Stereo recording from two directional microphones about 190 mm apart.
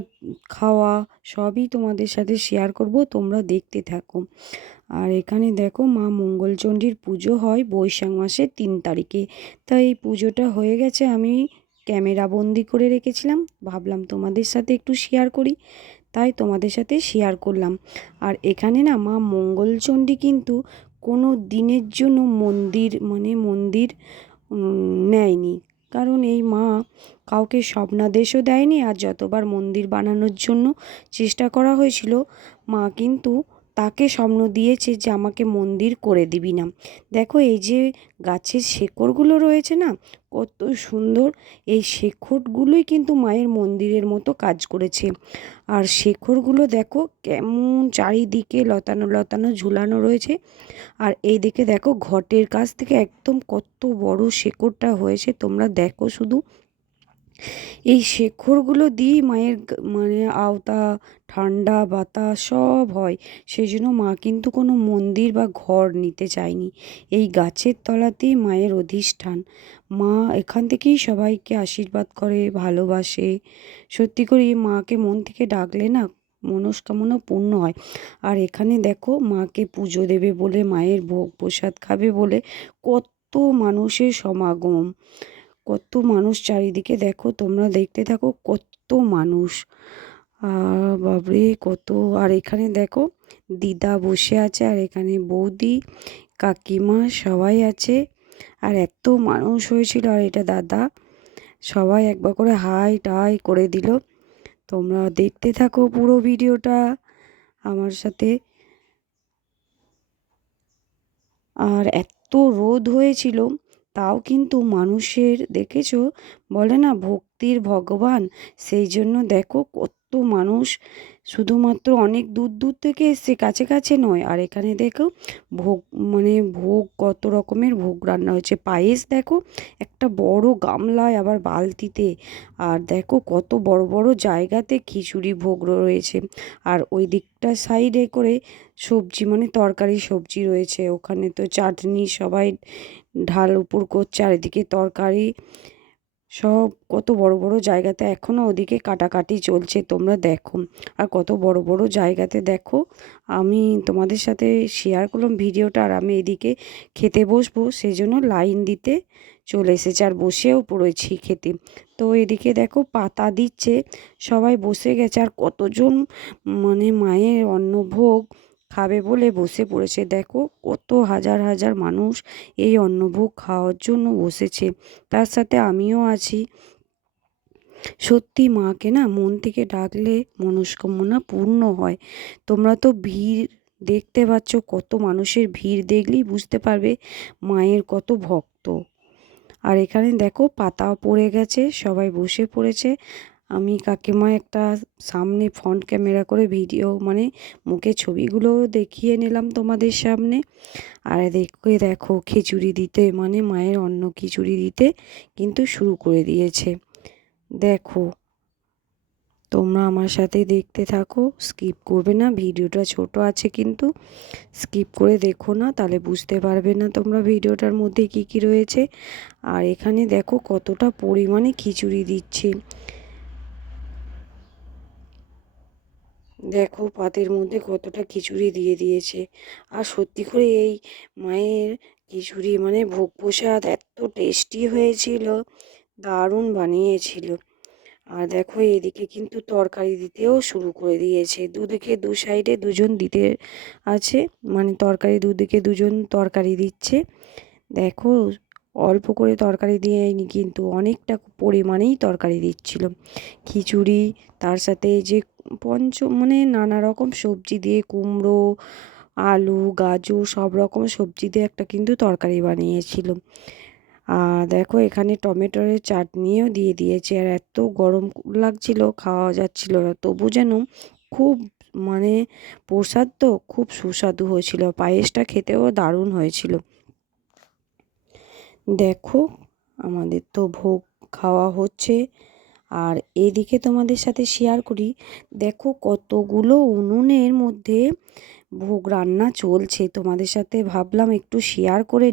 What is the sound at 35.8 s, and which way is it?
A woman's voice, 40° right (ahead or behind).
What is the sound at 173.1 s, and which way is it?
Speech, 50° right (ahead or behind).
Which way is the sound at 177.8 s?
50° right (ahead or behind).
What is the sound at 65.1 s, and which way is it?
Speech, 40° right (ahead or behind).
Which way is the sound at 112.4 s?
35° right (ahead or behind).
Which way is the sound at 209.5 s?
40° right (ahead or behind).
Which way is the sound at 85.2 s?
35° right (ahead or behind).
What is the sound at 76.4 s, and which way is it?
Speech, 30° right (ahead or behind).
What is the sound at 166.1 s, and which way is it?
Speech, 50° right (ahead or behind).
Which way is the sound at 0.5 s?
40° right (ahead or behind).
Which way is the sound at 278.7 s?
40° right (ahead or behind).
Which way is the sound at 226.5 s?
45° right (ahead or behind).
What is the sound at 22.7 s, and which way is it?
A woman's voice, 35° right (ahead or behind).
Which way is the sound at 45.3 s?
45° right (ahead or behind).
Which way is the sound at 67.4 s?
40° right (ahead or behind).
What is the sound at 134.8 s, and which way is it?
Speech, 40° right (ahead or behind).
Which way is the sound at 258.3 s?
40° right (ahead or behind).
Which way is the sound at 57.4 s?
45° right (ahead or behind).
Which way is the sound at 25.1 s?
40° right (ahead or behind).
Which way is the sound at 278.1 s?
35° right (ahead or behind).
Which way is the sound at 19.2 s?
25° right (ahead or behind).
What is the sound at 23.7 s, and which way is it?
A woman's voice, 40° right (ahead or behind).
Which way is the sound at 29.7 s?
40° right (ahead or behind).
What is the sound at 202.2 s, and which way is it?
Speech, 50° right (ahead or behind).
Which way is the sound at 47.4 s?
30° right (ahead or behind).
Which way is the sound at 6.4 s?
35° right (ahead or behind).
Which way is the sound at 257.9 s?
30° right (ahead or behind).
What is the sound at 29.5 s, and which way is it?
Speech, 25° right (ahead or behind).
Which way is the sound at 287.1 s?
45° right (ahead or behind).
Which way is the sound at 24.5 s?
25° right (ahead or behind).